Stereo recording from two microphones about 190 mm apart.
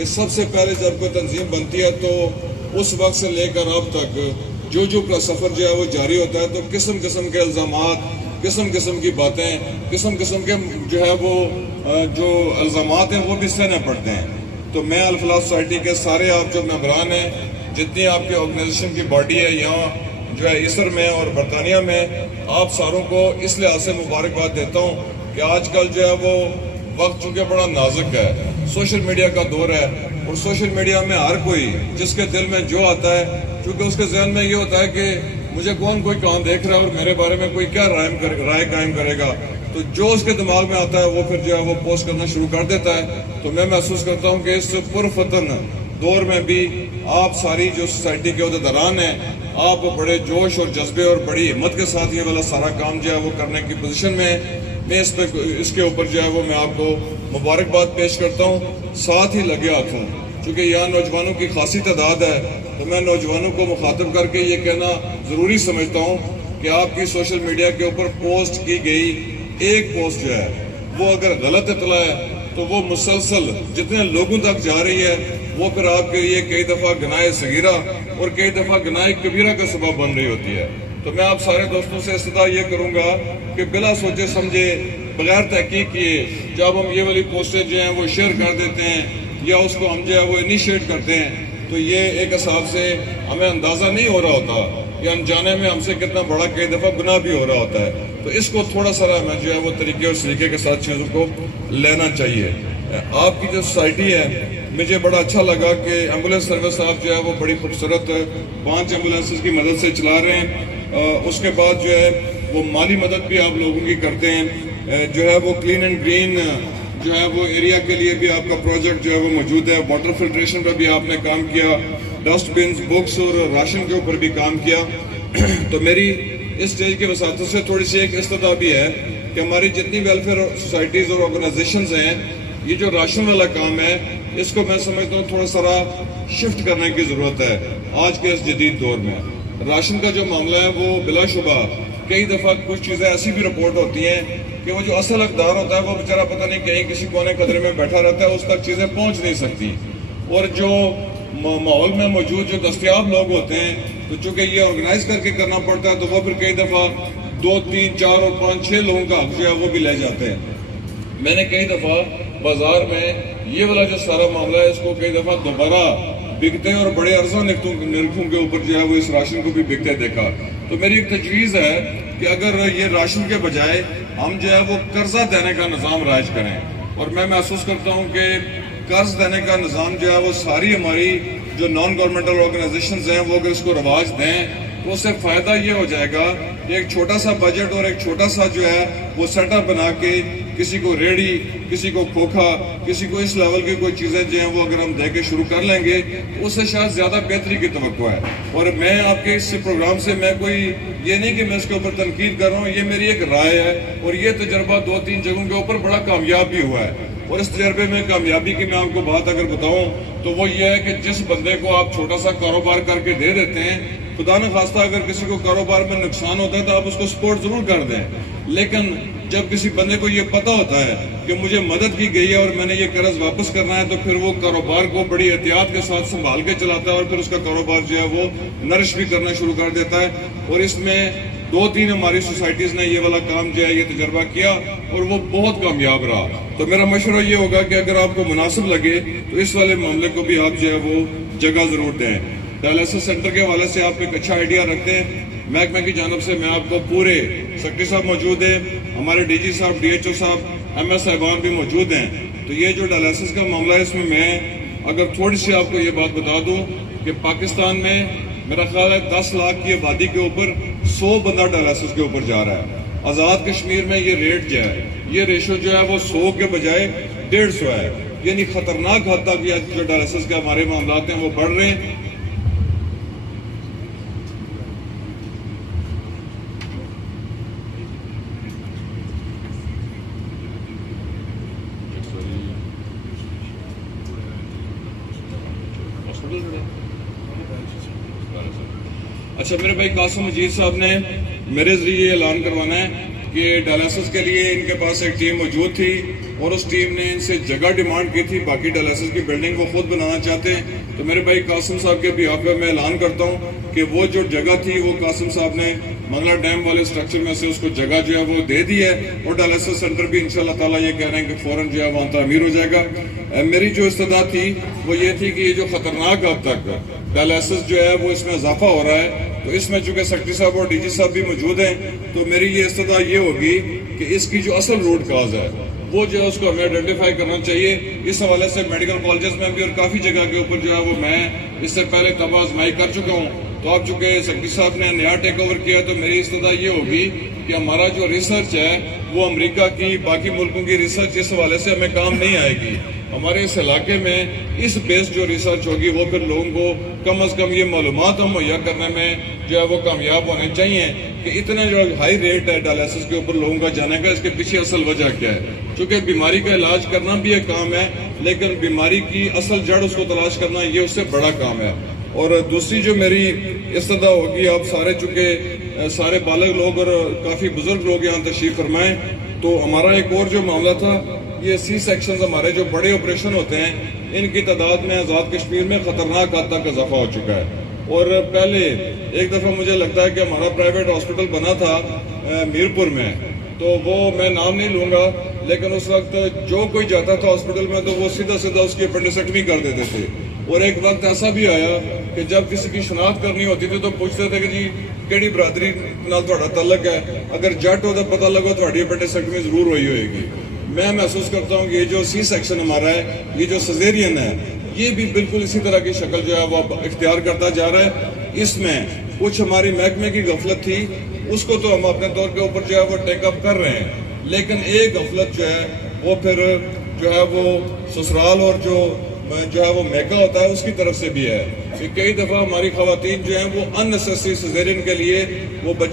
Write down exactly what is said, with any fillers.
सबसे पहले जब कोई तंजीम बनती है तो उस वक्त से लेकर अब तक जो जो का सफ़र जो है वो जारी होता है, तो किस्म किस्म के इल्ज़ामात, किस्म किस्म की बातें, किस्म किस्म के जो है वो जो इल्ज़ामात हैं वो भी सहने पड़ते हैं। तो मैं अल-फलाह सोसाइटी के सारे आप जो मेंबरान हैं, जितनी आपकी ऑर्गेनाइजेशन की बॉडी है यहाँ जो है इसर में और बरतानिया में, आप सारों को इस लिहाज से मुबारकबाद देता हूँ कि आजकल जो है वो वक्त चूँकि बड़ा नाजुक है, सोशल मीडिया का दौर है और सोशल मीडिया में हर कोई जिसके दिल में जो आता है, क्योंकि उसके जहन में ये होता है कि मुझे कौन कोई कहाँ देख रहा है और मेरे बारे में कोई क्या राय कर, राय कायम करेगा, तो जो उसके दिमाग में आता है वो फिर जो है वो पोस्ट करना शुरू कर देता है। तो मैं महसूस करता हूँ कि इस पुरफतन दौर में भी आप सारी जो सोसाइटी के अहदेदारान हैं, आप बड़े जोश और जज्बे और बड़ी हिम्मत के साथ ये वाला सारा काम जो है वो करने की पोजीशन में है। मैं इस पर इसके ऊपर जो है वो मैं आपको मुबारकबाद पेश करता हूँ। साथ ही लगे हाथों, चूँकि यहाँ नौजवानों की खासी तादाद है, तो मैं नौजवानों को मुखातब करके ये कहना ज़रूरी समझता हूँ कि आपकी सोशल मीडिया के ऊपर पोस्ट की गई एक पोस्ट जो है वो अगर गलत इतला है तो वो मुसलसल जितने लोगों तक जा रही है वो फिर आपके लिए कई दफ़ा गुनाह सगीरा और कई दफ़ा गुनाह कबीरा का सबब बन रही होती है। तो मैं आप सारे दोस्तों से इस्तदा ये करूँगा कि बिला सोचे समझे, बगैर तहकीक किए जब हम ये वाली पोस्टें जो हैं वो शेयर कर देते हैं या उसको हम जो है वो इनिशिएट करते हैं, तो ये एक हिसाब से हमें अंदाज़ा नहीं हो रहा होता या अनजाने में हमसे कितना बड़ा कई दफ़ा गुनाह भी हो रहा होता है। तो इसको थोड़ा सा हमें जो है वो तरीके और सलीके के साथ चीज़ों को लेना चाहिए। आपकी जो सोसाइटी है, मुझे बड़ा अच्छा लगा कि एम्बुलेंस सर्विस आप जो है वो बड़ी खूबसूरत पाँच एम्बुलेंसेस की मदद से चला रहे हैं। आ, उसके बाद जो है वो माली मदद भी आप लोगों की करते हैं, जो है वो क्लीन एंड ग्रीन जो है वो एरिया के लिए भी आपका प्रोजेक्ट जो है वो मौजूद है। वाटर फिल्ट्रेशन पर भी आपने काम किया, डस्टबिन, बुक्स और राशन के ऊपर भी काम किया। तो मेरी इस स्टेज के वसातों से थोड़ी सी एक इस्तदा भी है कि हमारी जितनी वेलफेयर सोसाइटीज़ और ऑर्गेनाइजेशंस हैं, ये जो राशन वाला काम है इसको मैं समझता हूँ थोड़ा सारा शिफ्ट करने की ज़रूरत है। आज के इस जदीद दौर में राशन का जो मामला है वो बिलाशुबा कई दफ़ा कुछ चीज़ें ऐसी भी रिपोर्ट होती हैं कि वो जो असल हकदार होता है वो बेचारा पता नहीं कहीं किसी कोने कदरे में बैठा रहता है, उस तक चीज़ें पहुँच नहीं सकती। और जो माहौल में मौजूद जो दस्तियाब लोग होते हैं, तो चूँकि ये ऑर्गेनाइज करके करना पड़ता है, तो वो फिर कई दफ़ा दो तीन चार और पाँच छः लोगों का हक जो है वो भी ले जाते हैं। मैंने कई दफ़ा बाजार में ये वाला जो सारा मामला है इसको कई दफ़ा दोबारा बिकते और बड़े अर्जा निरखों के ऊपर जो है वो इस राशन को भी बिकते देखा। तो मेरी एक तजवीज़ है कि अगर ये राशन के बजाय हम जो है वो कर्जा देने का निज़ाम राइज करें, और मैं महसूस करता हूँ कि कर्ज देने का निज़ाम जो है वो सारी हमारी जो नॉन गवर्नमेंटल ऑर्गेनाइजेशंस हैं वो अगर इसको रवाज दें तो उससे फ़ायदा ये हो जाएगा कि एक छोटा सा बजट और एक छोटा सा जो है वो सेटअप बना के किसी को रेडी, किसी को खोखा, किसी को इस लेवल की कोई चीज़ें जो हैं वो अगर हम दे के शुरू कर लेंगे तो उससे शायद ज़्यादा बेहतरी की तवक्को है। और मैं आपके इस प्रोग्राम से मैं कोई ये नहीं कि मैं इसके ऊपर तनकीद कर रहा हूँ, ये मेरी एक राय है और ये तजर्बा दो तीन जगहों के ऊपर बड़ा कामयाब भी हुआ है। और इस तजर्बे में कामयाबी की मैं आपको बात अगर बताऊँ तो वो ये है कि जिस बंदे को आप छोटा सा कारोबार करके दे देते हैं, खुदा न खास्ता अगर किसी को कारोबार में नुकसान होता है तो आप उसको सपोर्ट जरूर कर दें। लेकिन जब किसी बंदे को ये पता होता है कि मुझे मदद की गई है और मैंने ये कर्ज वापस करना है, तो फिर वो कारोबार को बड़ी एहतियात के साथ संभाल के चलाता है और फिर उसका कारोबार जो है वो नरिश भी करना शुरू कर देता है। और इसमें दो तीन हमारी सोसाइटीज ने ये वाला काम जो है ये तजर्बा किया और वो बहुत कामयाब रहा। तो मेरा मशवरा ये होगा कि अगर आपको मुनासिब लगे तो इस वाले मामले को भी आप जो है वो जगह जरूर दें। डायलिसिस सेंटर के हवाले से आप एक अच्छा आइडिया रखते हैं। महकमे की जानब से मैं आपको पूरे सेक्रेटरी साहब मौजूद हैं, हमारे डी जी साहब, डी एच ओ साहब, एम एस साहबान भी मौजूद हैं। तो ये जो डायलिसिस का मामला है इसमें मैं अगर थोड़ी सी आपको ये बात बता दूं कि पाकिस्तान में मेरा ख्याल है दस लाख की आबादी के ऊपर सौ बंदा डायलिसिस के ऊपर जा रहा है। आज़ाद कश्मीर में ये रेट जो है, ये रेशो जो है वो सौ के बजाय डेढ़ सौ है, यानी खतरनाक हद तक ये जो डायलिसिस के हमारे मामला हैं वो बढ़ रहे हैं। अच्छा, मेरे भाई कासिम मजीद साहब ने मेरे जरिए ऐलान करवाना है कि डायलिसिस के लिए इनके पास एक टीम मौजूद थी और उस टीम ने इनसे जगह डिमांड की थी, बाकी डायलिसिस की बिल्डिंग वो खुद बनाना चाहते हैं। तो मेरे भाई कासिम साहब के भी आप मैं ऐलान करता हूँ कि वो जो जगह थी वो कासिम साहब ने मंगला डैम वाले स्ट्रक्चर में से उसको जगह जो है वो दे दी है और डायलिसिस सेंटर भी इंशाल्लाह ताला ये कह रहे हैं कि फौरन जो है वहाँ तामीर हो जाएगा। मेरी जो इस्तदा थी वो ये थी कि ये जो खतरनाक हद तक डायलिसिस जो है वो इसमें इजाफा हो रहा है, तो इसमें चूंकि सेक्रेटरी साहब और डीजी साहब भी मौजूद हैं, तो मेरी ये इस्तदा ये होगी कि इसकी जो असल रूट काज है वो जो है उसको हमें आइडेंटिफाई करना चाहिए। इस हवाले से मेडिकल कॉलेजेस में भी और काफ़ी जगह के ऊपर जो है वो मैं इससे पहले तब आजमाई कर चुका हूँ। तो आप चूंकि सेक्रेटरी साहब ने नया टेक ओवर किया, तो मेरी इस्तदा ये होगी कि हमारा जो रिसर्च है वो अमेरिका की, बाकी मुल्कों की रिसर्च इस हवाले से हमें काम नहीं आएगी। हमारे इस इलाके में इस बेस जो रिसर्च होगी वो फिर लोगों को कम अज कम ये मालूमात हम मुहैया करने में जो है वो कामयाब होने चाहिए कि इतना जो हाई रेट है डायलिसिस के ऊपर लोगों का जाने का, इसके पीछे असल वजह क्या है। क्योंकि बीमारी का इलाज करना भी एक काम है, लेकिन बीमारी की असल जड़ उसको तलाश करना ये उससे बड़ा काम है। और दूसरी जो मेरी इस्तदा होगी, आप सारे चूंकि सारे बालग लोग और काफ़ी बुजुर्ग लोग यहाँ तशरीफ फरमाएं, तो हमारा एक और जो मामला था, ये सी सेक्शन हमारे जो बड़े ऑपरेशन होते हैं इनकी तादाद में आज़ाद कश्मीर में खतरनाक हद तक इजाफा हो चुका है। और पहले एक दफ़ा मुझे लगता है कि हमारा प्राइवेट हॉस्पिटल बना था मीरपुर में, तो वो मैं नाम नहीं लूँगा, लेकिन उस वक्त जो कोई जाता था हॉस्पिटल में तो वो सीधा सीधा उसकी अपेंडिसेक्टमी कर देते थे। और एक वक्त ऐसा भी आया कि जब किसी की शनाख्त करनी होती थी तो पूछते थे कि जी केड़ी बरादरी नाल तुहाडा तल्लक है, अगर जट हो तो पता लगो तुहाडी अपेंडिसेक्टमी जरूर हुई होएगी। मैं महसूस करता हूँ कि ये जो सी सेक्शन हमारा है, ये जो सजेरियन है, ये भी बिल्कुल इसी तरह की शक्ल जो है वो इख्तियार करता जा रहा है। इसमें कुछ हमारी महकमे की गफलत थी, उसको तो हम अपने तौर के ऊपर जो है वो टेकअप कर रहे हैं, लेकिन एक गफलत जो है वो फिर जो है वो ससुराल और जो जो है वो महका होता है उसकी तरफ से भी है कि कई दफ़ा हमारी ख़वातीन जो हैं वो अननेसेसरी सजेरियन के लिए वो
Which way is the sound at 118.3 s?
75° left (ahead or behind).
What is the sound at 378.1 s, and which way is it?
A man's voice, 70° left (ahead or behind).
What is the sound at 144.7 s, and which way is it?
A man's voice, 65° left (ahead or behind).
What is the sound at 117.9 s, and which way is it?
A man's voice, 75° left (ahead or behind).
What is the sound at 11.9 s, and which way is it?
A man's voice, 65° left (ahead or behind).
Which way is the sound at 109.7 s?
65° left (ahead or behind).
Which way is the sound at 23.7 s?
70° left (ahead or behind).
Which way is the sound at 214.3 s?
75° left (ahead or behind).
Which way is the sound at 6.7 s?
35° right (ahead or behind).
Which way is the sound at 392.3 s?
65° left (ahead or behind).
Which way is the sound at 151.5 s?
65° left (ahead or behind).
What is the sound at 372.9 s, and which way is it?
A man's voice, 75° left (ahead or behind).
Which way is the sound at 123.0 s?
70° left (ahead or behind).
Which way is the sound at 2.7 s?
35° right (ahead or behind).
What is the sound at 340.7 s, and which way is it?
A man's voice, 80° left.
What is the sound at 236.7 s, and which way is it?
A man's voice, 70° left (ahead or behind).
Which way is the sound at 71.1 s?
65° left (ahead or behind).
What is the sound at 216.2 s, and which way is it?
A man's voice, 85° left.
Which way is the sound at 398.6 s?
60° left (ahead or behind).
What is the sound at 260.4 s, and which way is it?
A man's voice, 70° left (ahead or behind).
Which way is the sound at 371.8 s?
20° right (ahead or behind).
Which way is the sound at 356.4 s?
80° left.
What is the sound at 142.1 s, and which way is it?
A man's voice, 65° left (ahead or behind).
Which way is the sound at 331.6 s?
75° left (ahead or behind).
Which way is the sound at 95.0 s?
70° left (ahead or behind).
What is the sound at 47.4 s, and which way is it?
A man's voice, 65° left (ahead or behind).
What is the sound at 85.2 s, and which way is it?
A man's voice, 65° left (ahead or behind).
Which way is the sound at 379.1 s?
75° left (ahead or behind).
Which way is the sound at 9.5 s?
30° right (ahead or behind).